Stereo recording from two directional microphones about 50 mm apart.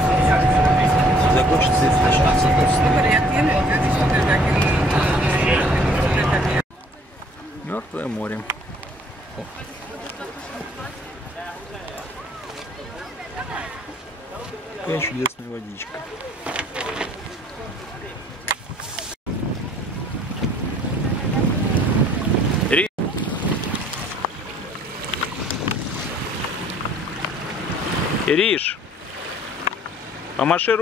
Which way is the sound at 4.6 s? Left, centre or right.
Right.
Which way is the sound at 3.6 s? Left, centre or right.
Right.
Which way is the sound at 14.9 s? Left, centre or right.
Left.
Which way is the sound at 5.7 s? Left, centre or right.
Centre.